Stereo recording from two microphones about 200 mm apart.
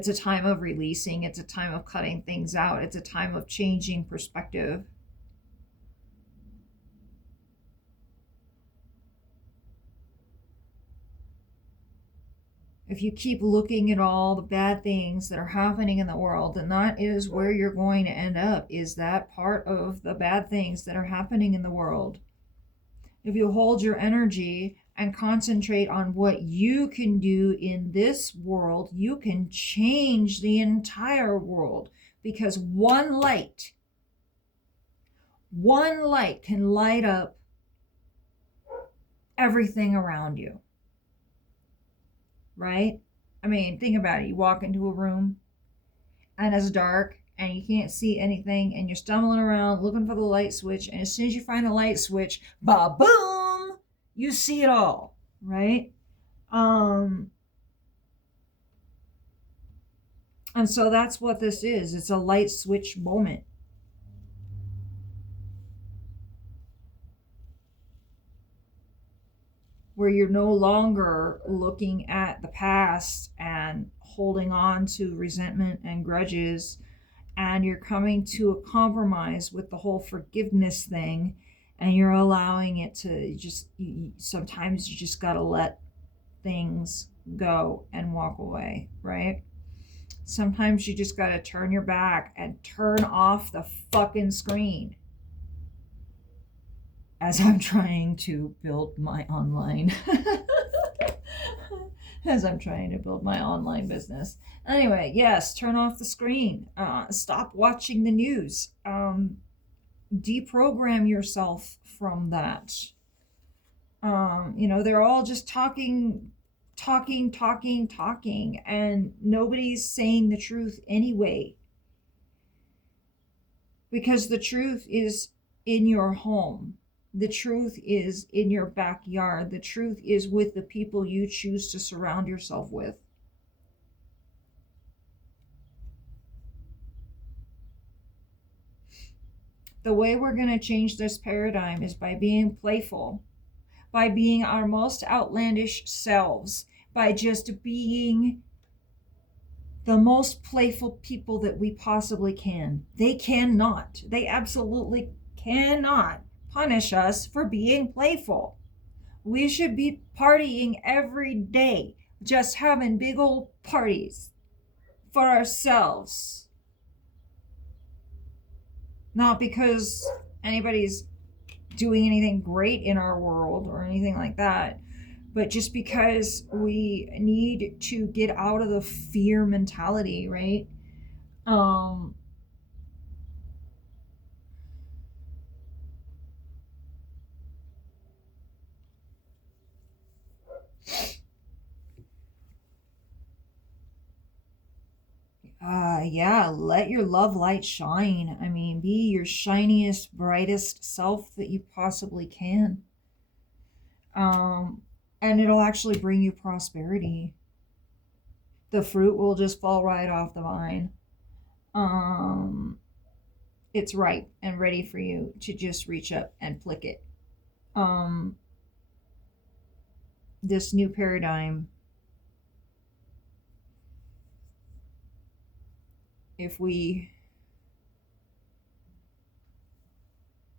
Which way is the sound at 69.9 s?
40° left (ahead or behind).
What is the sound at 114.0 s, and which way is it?
Speech, 50° left (ahead or behind).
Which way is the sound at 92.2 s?
45° left (ahead or behind).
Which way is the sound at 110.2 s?
45° left (ahead or behind).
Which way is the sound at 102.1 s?
50° left (ahead or behind).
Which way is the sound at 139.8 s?
45° left (ahead or behind).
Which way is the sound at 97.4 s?
45° left (ahead or behind).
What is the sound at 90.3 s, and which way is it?
Speech, 45° left (ahead or behind).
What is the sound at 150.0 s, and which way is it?
Speech, 45° left (ahead or behind).